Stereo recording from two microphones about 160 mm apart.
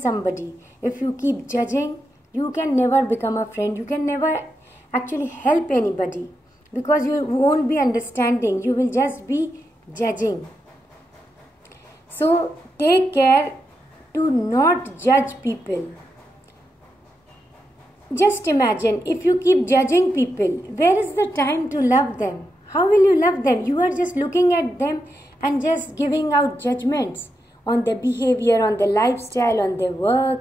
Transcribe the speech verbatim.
somebody. If you keep judging, you can never become a friend. You can never actually help anybody, because you won't be understanding. You will just be judging. So take care to not judge people. Just imagine, if you keep judging people, where is the time to love them? How will you love them? You are just looking at them and just giving out judgments on their behavior, on their lifestyle, on their work.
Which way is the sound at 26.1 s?
20° left (ahead or behind).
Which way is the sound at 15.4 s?
15° left (ahead or behind).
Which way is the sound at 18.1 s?
15° left (ahead or behind).